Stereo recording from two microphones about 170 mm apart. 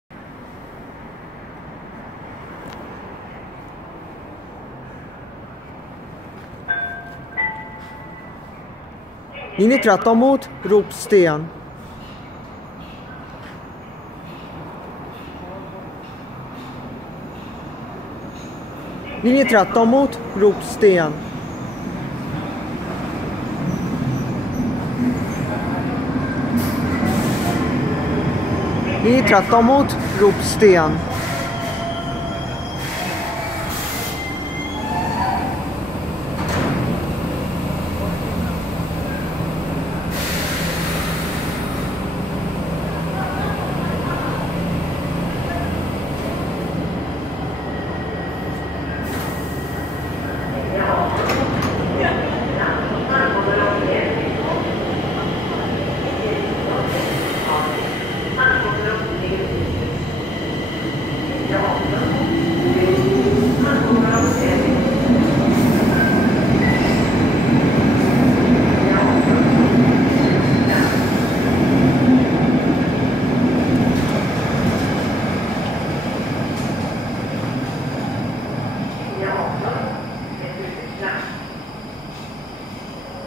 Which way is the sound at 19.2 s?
30° left (ahead or behind).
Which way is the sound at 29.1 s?
5° left (ahead or behind).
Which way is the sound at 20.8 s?
30° left (ahead or behind).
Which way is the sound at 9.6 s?
35° left (ahead or behind).